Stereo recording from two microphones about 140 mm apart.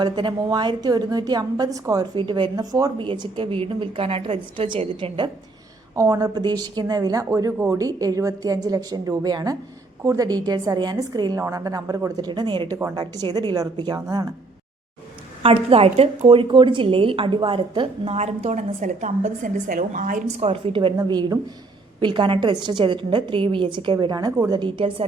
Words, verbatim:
അതുപോലെ തന്നെ മൂവായിരത്തി ഒരുന്നൂറ്റി അമ്പത് സ്ക്വയർ ഫീറ്റ് വരുന്ന ഫോർ ബി എച്ച് കെ വീടും വിൽക്കാനായിട്ട് രജിസ്റ്റർ ചെയ്തിട്ടുണ്ട്. ഓണർ പ്രതീക്ഷിക്കുന്ന വില ഒരു കോടി എഴുപത്തി അഞ്ച് ലക്ഷം രൂപയാണ്. കൂടുതൽ ഡീറ്റെയിൽസ് അറിയാൻ സ്ക്രീനിൽ ഓണറിൻ്റെ നമ്പർ കൊടുത്തിട്ടുണ്ട്, നേരിട്ട് കോൺടാക്ട് ചെയ്ത് ഡീൽ ഉറപ്പിക്കാവുന്നതാണ്. അടുത്തതായിട്ട് കോഴിക്കോട് ജില്ലയിൽ അടിവാരത്ത് നാരംതോട് എന്ന സ്ഥലത്ത് അമ്പത് സെൻറ്റ് സ്ഥലവും ആയിരം സ്ക്വയർ ഫീറ്റ് വരുന്ന വീടും വിൽക്കാനായിട്ട് രജിസ്റ്റർ ചെയ്തിട്ടുണ്ട്. ത്രീ ബി എച്ച് കെ വീടാണ്. കൂടുതൽ ഡീറ്റെയിൽസ്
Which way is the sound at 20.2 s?
45° right (ahead or behind).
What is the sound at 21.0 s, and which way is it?
A woman's voice, 30° right (ahead or behind).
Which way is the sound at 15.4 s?
45° right (ahead or behind).